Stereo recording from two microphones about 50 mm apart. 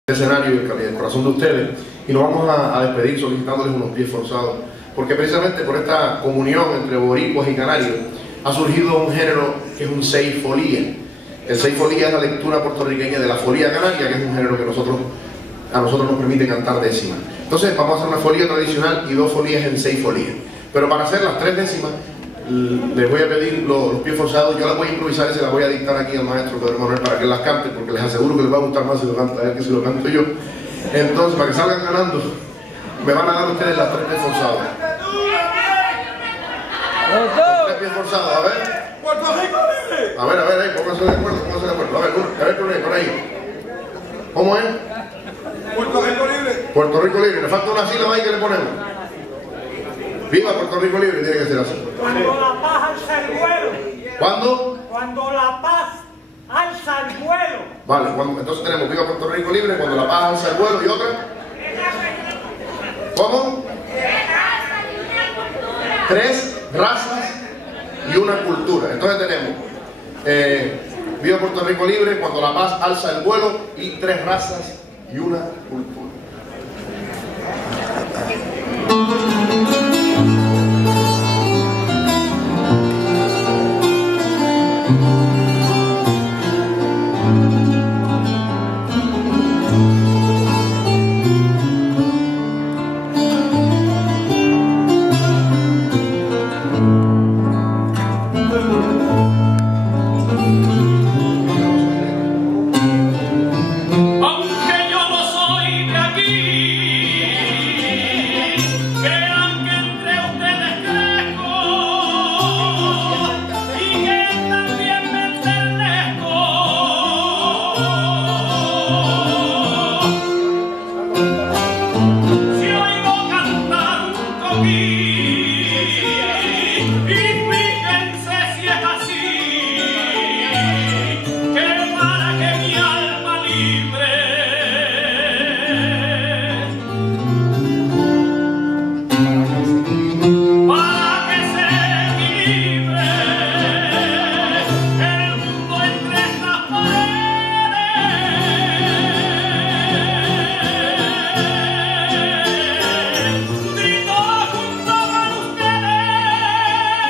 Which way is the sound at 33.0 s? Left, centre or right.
Right.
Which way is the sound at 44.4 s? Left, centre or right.
Right.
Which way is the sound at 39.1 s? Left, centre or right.
Left.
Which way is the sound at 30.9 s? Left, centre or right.
Right.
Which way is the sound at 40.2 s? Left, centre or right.
Right.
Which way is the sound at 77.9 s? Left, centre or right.
Left.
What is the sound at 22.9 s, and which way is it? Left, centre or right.
A man's voice, right.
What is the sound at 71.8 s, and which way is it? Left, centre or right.
A man's voice, right.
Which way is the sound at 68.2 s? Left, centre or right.
Right.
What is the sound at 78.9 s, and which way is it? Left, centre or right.
Music, centre.